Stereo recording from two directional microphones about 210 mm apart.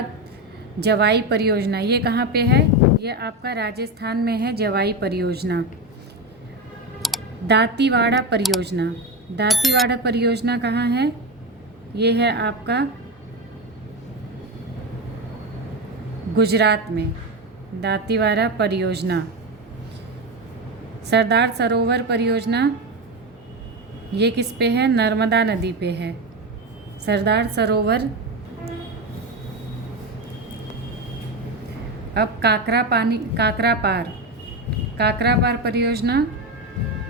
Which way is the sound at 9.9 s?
50° right (ahead or behind).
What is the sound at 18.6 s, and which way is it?
A woman's voice, 50° right (ahead or behind).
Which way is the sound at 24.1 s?
50° right (ahead or behind).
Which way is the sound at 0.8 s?
50° right (ahead or behind).